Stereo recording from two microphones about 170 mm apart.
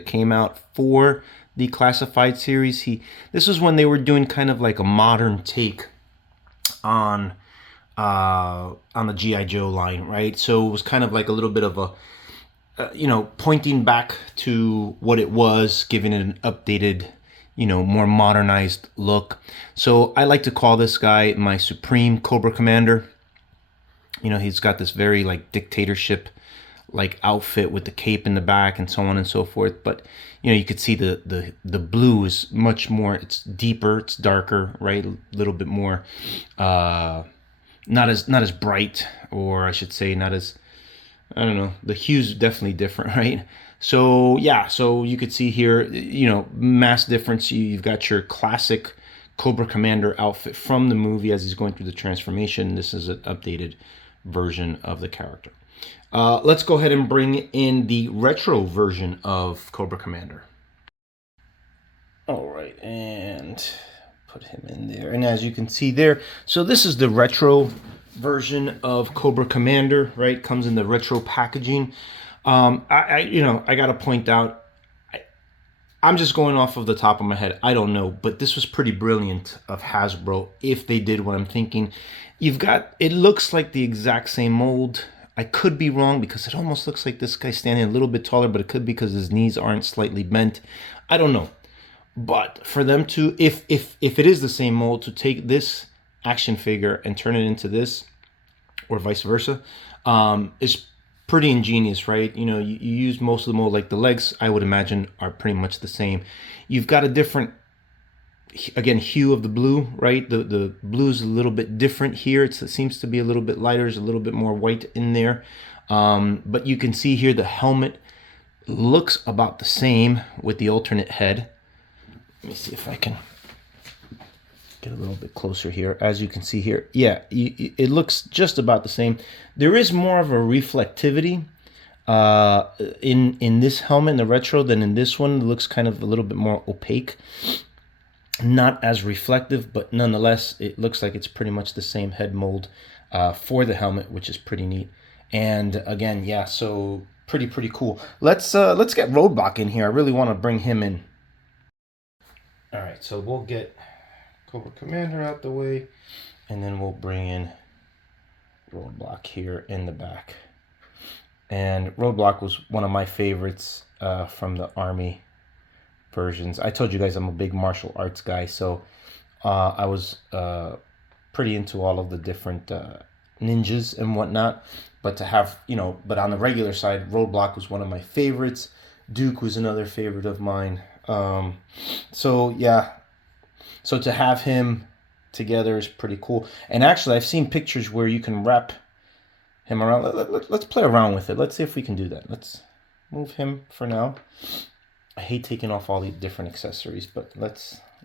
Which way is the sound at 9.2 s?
35° left (ahead or behind).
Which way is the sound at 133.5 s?
30° left (ahead or behind).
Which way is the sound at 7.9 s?
15° left (ahead or behind).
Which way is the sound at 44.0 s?
45° left (ahead or behind).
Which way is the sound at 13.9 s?
35° left (ahead or behind).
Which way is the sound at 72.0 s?
40° left (ahead or behind).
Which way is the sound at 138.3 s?
40° left (ahead or behind).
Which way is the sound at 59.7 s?
5° left (ahead or behind).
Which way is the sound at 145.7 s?
30° left (ahead or behind).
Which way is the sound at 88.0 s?
50° left (ahead or behind).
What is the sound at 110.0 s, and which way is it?
Speech, 45° left (ahead or behind).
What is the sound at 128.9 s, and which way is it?
Speech, 40° left (ahead or behind).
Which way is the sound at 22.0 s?
50° left (ahead or behind).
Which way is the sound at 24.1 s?
45° left (ahead or behind).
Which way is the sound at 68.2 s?
25° left (ahead or behind).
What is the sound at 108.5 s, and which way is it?
Speech, 50° left (ahead or behind).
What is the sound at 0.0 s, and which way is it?
Speech, 45° left (ahead or behind).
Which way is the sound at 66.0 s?
10° right (ahead or behind).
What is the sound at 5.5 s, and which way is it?
Speech, 25° left (ahead or behind).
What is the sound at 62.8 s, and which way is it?
Speech, 40° left (ahead or behind).